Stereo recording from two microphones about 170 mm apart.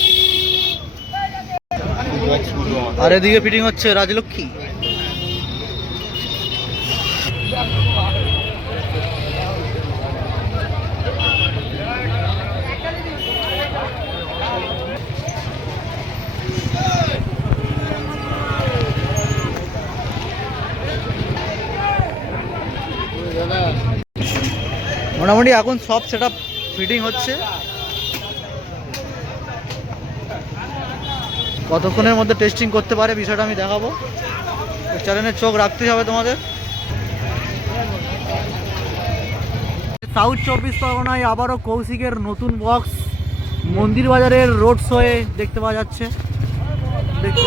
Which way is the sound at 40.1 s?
15° left (ahead or behind).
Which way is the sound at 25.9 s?
5° left (ahead or behind).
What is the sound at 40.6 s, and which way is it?
Speech, 10° right (ahead or behind).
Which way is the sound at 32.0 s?
30° right (ahead or behind).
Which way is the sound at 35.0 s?
5° right (ahead or behind).